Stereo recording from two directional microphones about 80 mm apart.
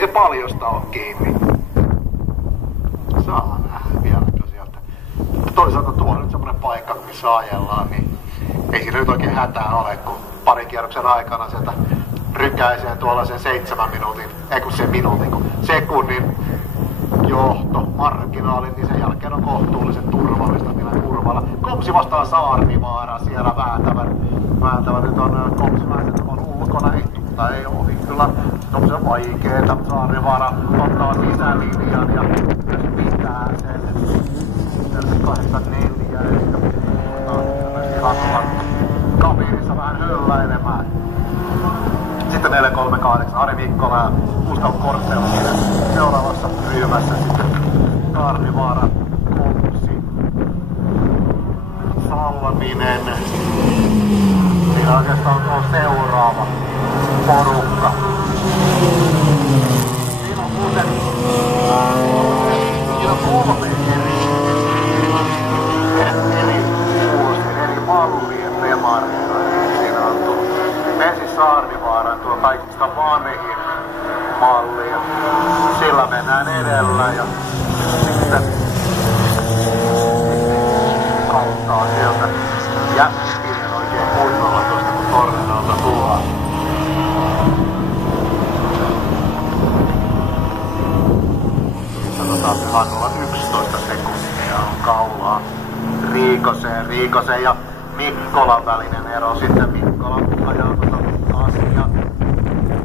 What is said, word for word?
Ei paljosta ole kiinni. Saa nähdä vieläkö sieltä. Toisaalta tuo on nyt semmoinen paikka, missä ajellaan, niin ei siinä nyt oikein hätää ole, kun parin kierroksen aikana sieltä rykäisee tuollaisen seitsemän minuutin, ei kun se minuutin, kun sekunnin johtomarginaalit, niin sen jälkeen on kohtuullisen turvallista vielä kurvalla. Komsi vastaan Saarnivaara siellä vääntävät. Vääntävät nyt on komsiläiset on ulkona, ei mutta ei ohi kyllä. Se on vaikeeta. Saarnivaara ottaa sisälinjan ja pitää sen. kahdeksankymmentäneljä, eli Hannulan kaverissa vähän hölläilemään. Sitten neljä kolme kahdeksan, Ari Mikkola ja Gustav Korsel seuraavassa ryhmässä. Sitten Saarnivaara, Komsi, Salminen. Siinä oikeastaan on seuraava porukka. Siinä on muuten siinä on kolme eri eri vuosien, eri mallien demareita. Siinä on tuo ensin Saarnivaaran tuo kaikista vanhin malli ja sillä mennään edellä ja sitten kauttaa sieltä jäppinen oikein kunnolla tuosta kun tornalta tuo. Sanotaan se Hannulan yksitoista sekuntia on kaulaa Riikoseen, Riikosen ja Mikkolan välinen ero. Sitten Mikkola ajaa tuota asia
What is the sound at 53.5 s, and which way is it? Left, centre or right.
Vehicle, centre.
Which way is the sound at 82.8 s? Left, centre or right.
Left.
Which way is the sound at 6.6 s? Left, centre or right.
Centre.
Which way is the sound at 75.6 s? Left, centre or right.
Left.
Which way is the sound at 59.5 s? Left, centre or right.
Right.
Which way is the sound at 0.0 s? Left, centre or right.
Left.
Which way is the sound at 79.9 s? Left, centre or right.
Left.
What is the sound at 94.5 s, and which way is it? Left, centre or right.
Vehicle, left.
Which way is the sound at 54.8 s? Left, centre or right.
Right.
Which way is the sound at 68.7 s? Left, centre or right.
Left.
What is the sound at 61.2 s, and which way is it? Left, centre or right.
Vehicle, centre.